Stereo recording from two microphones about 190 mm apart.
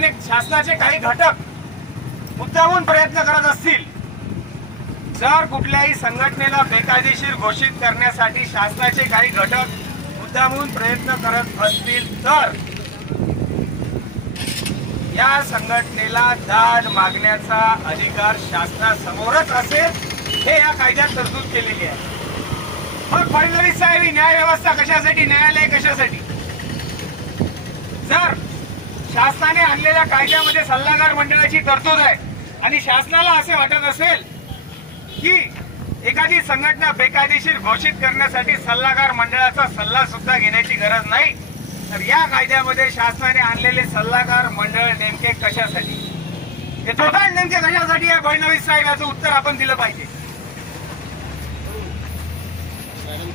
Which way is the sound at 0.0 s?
25° left (ahead or behind).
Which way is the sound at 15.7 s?
25° left (ahead or behind).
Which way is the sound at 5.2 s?
25° left (ahead or behind).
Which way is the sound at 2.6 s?
20° left (ahead or behind).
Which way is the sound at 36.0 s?
10° left (ahead or behind).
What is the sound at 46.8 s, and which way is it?
Speech, 15° left (ahead or behind).